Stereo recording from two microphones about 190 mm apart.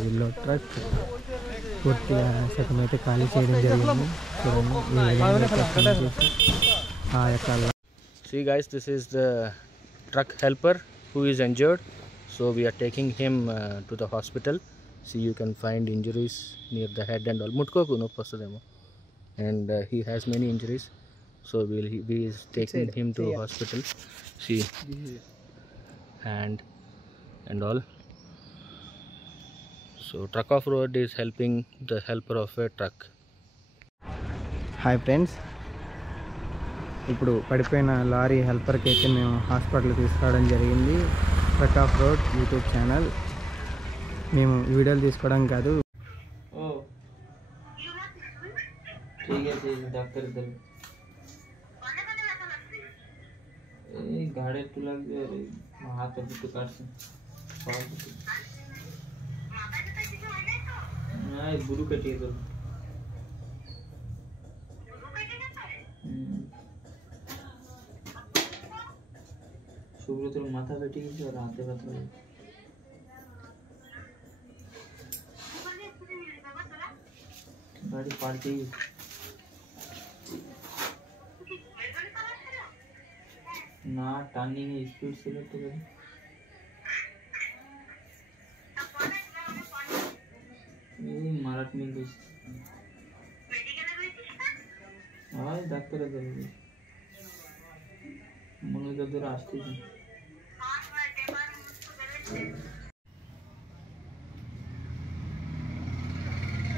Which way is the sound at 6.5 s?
Centre (ahead or behind).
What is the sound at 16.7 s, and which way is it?
Speech, 10° left (ahead or behind).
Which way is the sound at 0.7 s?
Centre (ahead or behind).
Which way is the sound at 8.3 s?
10° left (ahead or behind).